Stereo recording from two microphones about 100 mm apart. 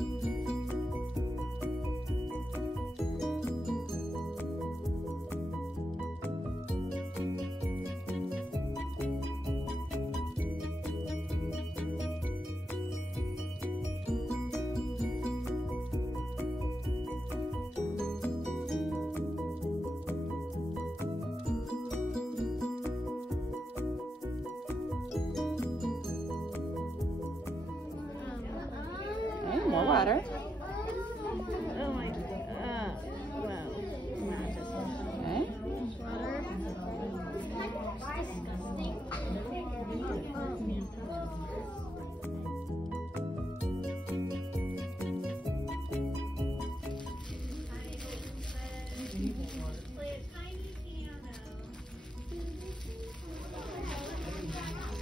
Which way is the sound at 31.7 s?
25° right (ahead or behind).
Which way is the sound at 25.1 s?
Centre (ahead or behind).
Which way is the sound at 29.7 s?
50° left (ahead or behind).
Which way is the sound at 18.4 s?
Centre (ahead or behind).